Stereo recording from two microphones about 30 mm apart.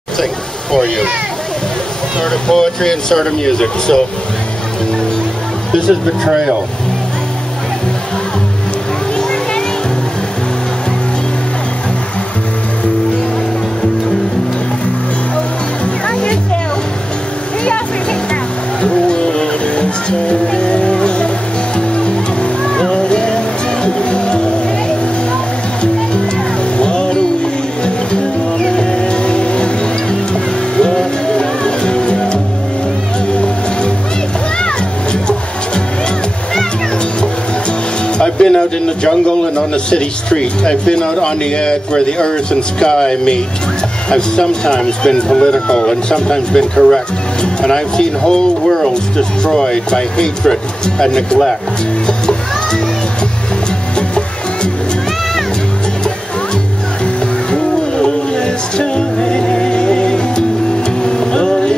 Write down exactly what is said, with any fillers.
for you. Sort of poetry and sort of music. So this is Betrayal. I've been out in the jungle and on the city street. I've been out on the edge where the earth and sky meet. I've sometimes been political and sometimes been correct. And I've seen whole worlds destroyed by hatred and neglect. The world is turning.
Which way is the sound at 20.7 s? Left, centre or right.
Left.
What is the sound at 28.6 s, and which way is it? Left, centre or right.
Music, left.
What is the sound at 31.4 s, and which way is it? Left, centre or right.
Music, left.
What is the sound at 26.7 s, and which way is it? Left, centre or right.
Music, left.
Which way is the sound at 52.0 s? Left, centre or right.
Left.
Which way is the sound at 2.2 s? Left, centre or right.
Left.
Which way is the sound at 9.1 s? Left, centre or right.
Left.